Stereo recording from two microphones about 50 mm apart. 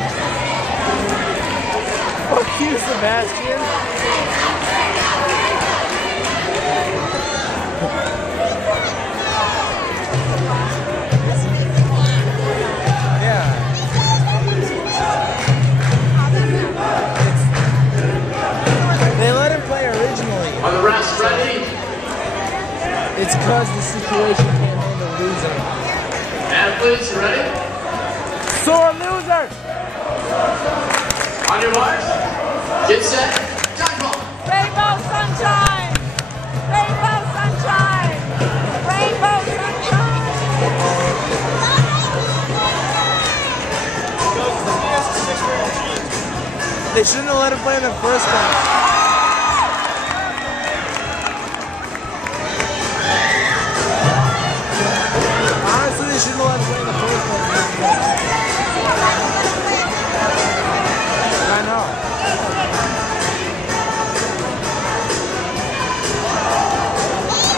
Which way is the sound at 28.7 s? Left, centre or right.
Left.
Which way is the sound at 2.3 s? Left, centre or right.
Left.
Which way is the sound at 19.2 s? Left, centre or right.
Left.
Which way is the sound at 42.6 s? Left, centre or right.
Left.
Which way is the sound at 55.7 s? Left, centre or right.
Left.